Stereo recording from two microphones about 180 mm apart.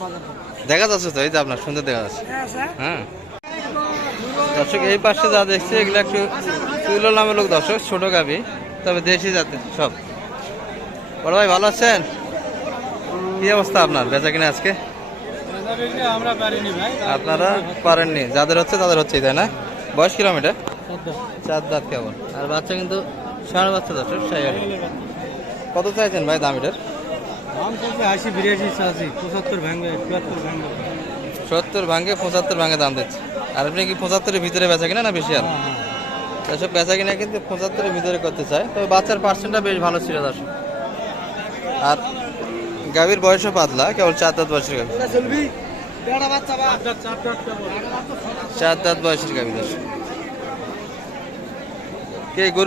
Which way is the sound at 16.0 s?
Centre (ahead or behind).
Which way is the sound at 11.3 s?
5° left (ahead or behind).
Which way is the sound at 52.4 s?
10° left (ahead or behind).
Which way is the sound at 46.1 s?
55° left (ahead or behind).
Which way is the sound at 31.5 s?
5° left (ahead or behind).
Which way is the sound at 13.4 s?
10° left (ahead or behind).